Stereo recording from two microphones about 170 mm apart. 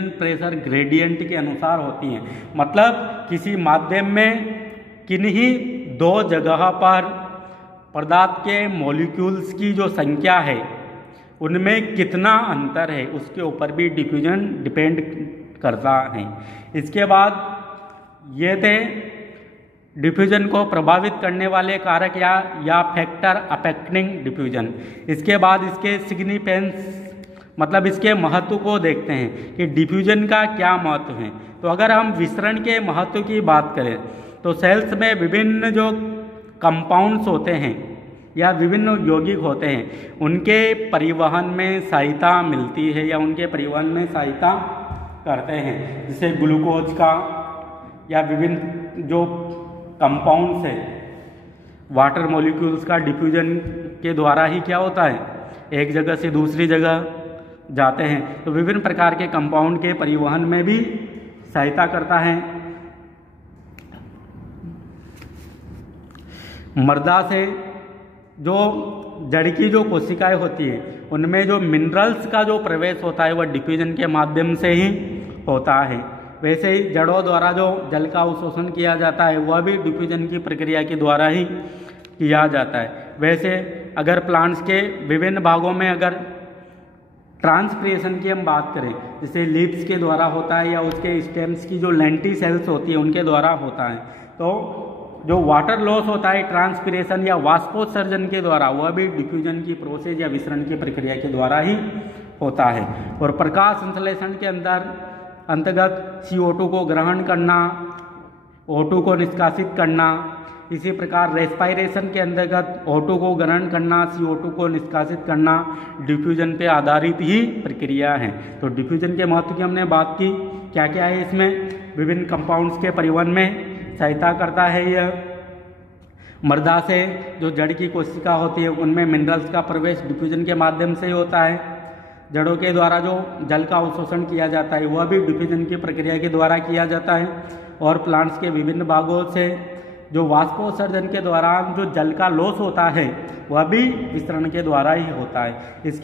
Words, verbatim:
Pressure gradient के अनुसार होती हैं। मतलब किसी माध्यम में किन्हीं दो जगह पर पदार्थ के मॉलिक्यूल्स की जो संख्या है उनमें कितना अंतर है उसके ऊपर भी डिफ्यूजन डिपेंड करता है। इसके बाद ये थे डिफ्यूजन को प्रभावित करने वाले कारक या या फैक्टर अफेक्टिंग डिफ्यूजन। इसके बाद इसके सिग्निफिकेंस मतलब इसके महत्व को देखते हैं कि डिफ्यूजन का क्या महत्व है। तो अगर हम विसरण के महत्व की बात करें तो सेल्स में विभिन्न जो कंपाउंड्स होते हैं या विभिन्न यौगिक होते हैं उनके परिवहन में सहायता मिलती है या उनके परिवहन में सहायता करते हैं। जैसे ग्लूकोज का या विभिन्न जो कंपाउंड्स है वाटर मॉलिक्यूल्स का डिफ्यूजन के द्वारा ही क्या होता है एक जगह से दूसरी जगह जाते हैं। तो विभिन्न प्रकार के कंपाउंड के परिवहन में भी सहायता करता है। मृदा से जो जड़ की जो कोशिकाएं होती है उनमें जो मिनरल्स का जो प्रवेश होता है वह डिफ्यूजन के माध्यम से ही होता है। वैसे ही जड़ों द्वारा जो जल का अवशोषण किया जाता है वह भी डिफ्यूजन की प्रक्रिया के द्वारा ही किया जाता है। वैसे अगर प्लांट्स के विभिन्न भागों में अगर ट्रांसक्रिएशन की हम बात करें जैसे लीव्स के द्वारा होता है या उसके स्टेम्स की जो लेंटी सेल्स होती है उनके द्वारा होता है। तो जो वाटर लॉस होता है ट्रांसपिरेशन या वाष्पोत्सर्जन के द्वारा वह भी डिफ्यूजन की प्रोसेस या विसरण की प्रक्रिया के द्वारा ही होता है। और प्रकाश संश्लेषण के अंदर अंतर्गत सी ओ टू को ग्रहण करना, ओ टू को निष्कासित करना, इसी प्रकार रेस्पायरेशन के अंतर्गत ओ टू को ग्रहण करना, सी ओ टू को निष्कासित करना डिफ्यूजन पे आधारित ही प्रक्रिया है। तो डिफ्यूजन के महत्व की हमने बात की, क्या क्या है इसमें विभिन्न कंपाउंड्स के परिवहन में सहायता करता है। यह मृदा से जो जड़ की कोशिका होती है उनमें मिनरल्स का प्रवेश डिफ्यूजन के माध्यम से ही होता है। जड़ों के द्वारा जो जल का अवशोषण किया जाता है वह भी डिफ्यूजन की प्रक्रिया के द्वारा किया जाता है। और प्लांट्स के विभिन्न भागों से जो वाष्पोत्सर्जन के दौरान जो जल का लॉस होता है वह भी विसरण के द्वारा ही होता है। इसके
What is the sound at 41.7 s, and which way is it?
A man's voice, 5° right (ahead or behind).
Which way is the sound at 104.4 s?
25° left (ahead or behind).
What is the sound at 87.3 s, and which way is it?
A man's voice, 20° left (ahead or behind).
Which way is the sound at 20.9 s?
Centre (ahead or behind).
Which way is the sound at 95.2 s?
10° left (ahead or behind).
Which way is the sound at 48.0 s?
Centre (ahead or behind).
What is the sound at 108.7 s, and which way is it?
A man's voice, 30° left (ahead or behind).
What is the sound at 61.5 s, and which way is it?
A man's voice, 10° left (ahead or behind).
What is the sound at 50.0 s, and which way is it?
A man's voice, 10° left (ahead or behind).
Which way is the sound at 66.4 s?
20° left (ahead or behind).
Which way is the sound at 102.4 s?
5° left (ahead or behind).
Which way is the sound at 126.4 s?
20° left (ahead or behind).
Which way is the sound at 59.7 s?
20° left (ahead or behind).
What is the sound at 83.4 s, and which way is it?
A man's voice, 5° left (ahead or behind).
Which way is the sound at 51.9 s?
5° left (ahead or behind).